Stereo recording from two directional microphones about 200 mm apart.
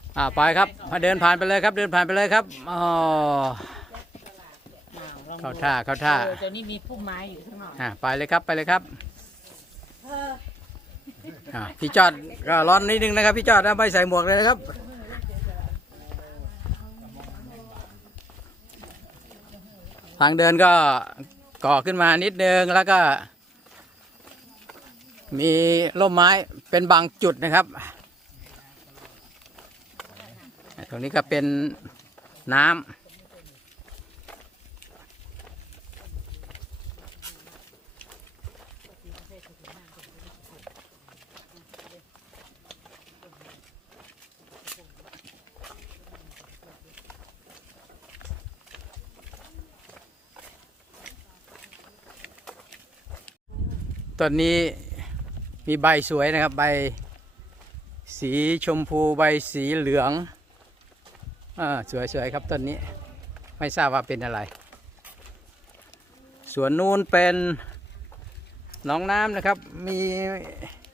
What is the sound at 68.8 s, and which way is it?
Speech, centre (ahead or behind).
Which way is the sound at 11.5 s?
5° left (ahead or behind).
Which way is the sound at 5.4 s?
Centre (ahead or behind).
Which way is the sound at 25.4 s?
15° right (ahead or behind).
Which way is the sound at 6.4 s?
60° left (ahead or behind).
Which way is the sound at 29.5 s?
Centre (ahead or behind).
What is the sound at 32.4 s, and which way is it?
Speech, 10° left (ahead or behind).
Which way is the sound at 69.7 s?
10° right (ahead or behind).